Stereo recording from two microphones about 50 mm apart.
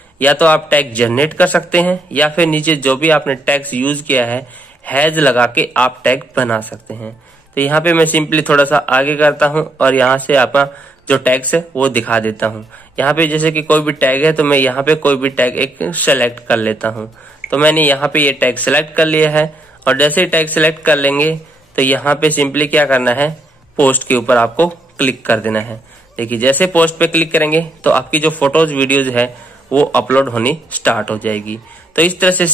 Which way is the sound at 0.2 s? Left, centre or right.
Left.